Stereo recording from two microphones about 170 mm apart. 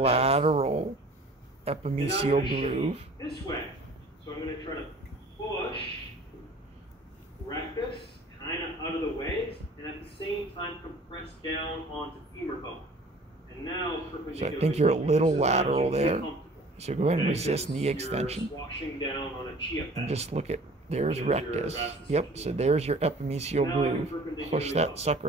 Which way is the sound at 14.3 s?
40° right (ahead or behind).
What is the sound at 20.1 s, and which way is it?
Speech, 40° right (ahead or behind).